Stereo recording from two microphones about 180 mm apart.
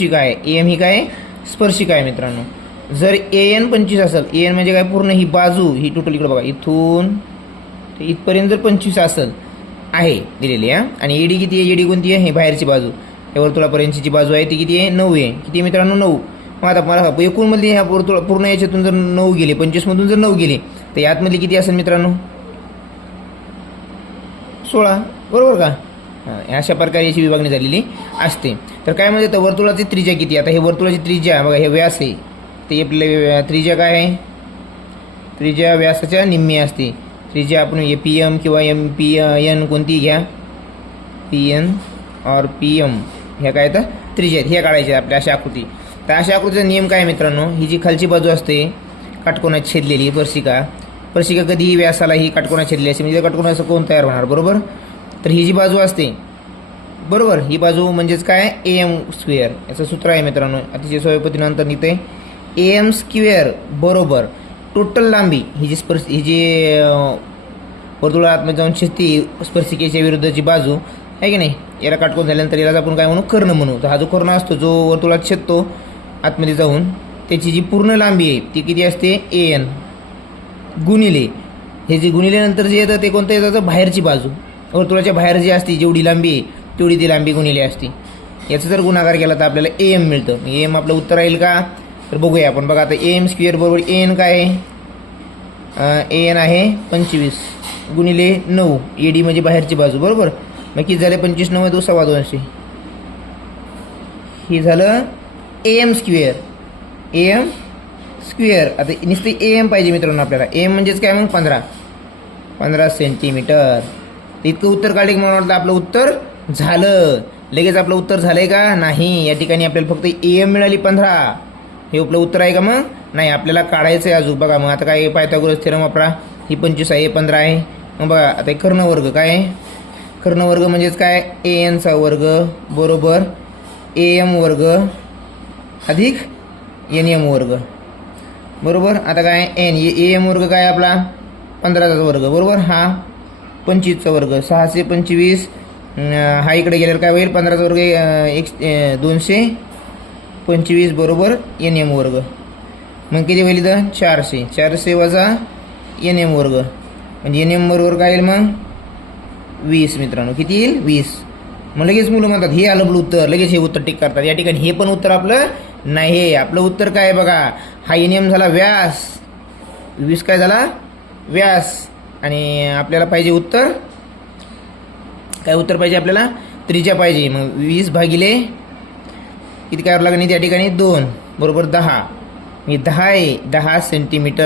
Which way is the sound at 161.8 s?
60° left (ahead or behind).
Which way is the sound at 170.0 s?
65° left (ahead or behind).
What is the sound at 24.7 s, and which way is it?
A man's voice, 45° left (ahead or behind).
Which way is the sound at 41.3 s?
55° left (ahead or behind).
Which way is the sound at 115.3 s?
65° left (ahead or behind).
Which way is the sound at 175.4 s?
55° left (ahead or behind).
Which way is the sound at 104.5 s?
55° left (ahead or behind).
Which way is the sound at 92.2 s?
50° left (ahead or behind).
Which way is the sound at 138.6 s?
55° left (ahead or behind).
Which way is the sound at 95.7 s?
55° left (ahead or behind).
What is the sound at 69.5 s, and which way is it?
A man's voice, 55° left (ahead or behind).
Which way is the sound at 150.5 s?
55° left (ahead or behind).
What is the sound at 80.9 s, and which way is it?
A man's voice, 55° left (ahead or behind).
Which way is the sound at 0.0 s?
50° left (ahead or behind).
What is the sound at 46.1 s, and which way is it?
Speech, 60° left (ahead or behind).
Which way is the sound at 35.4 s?
55° left (ahead or behind).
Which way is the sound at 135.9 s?
55° left (ahead or behind).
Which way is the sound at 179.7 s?
60° left (ahead or behind).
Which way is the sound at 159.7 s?
55° left (ahead or behind).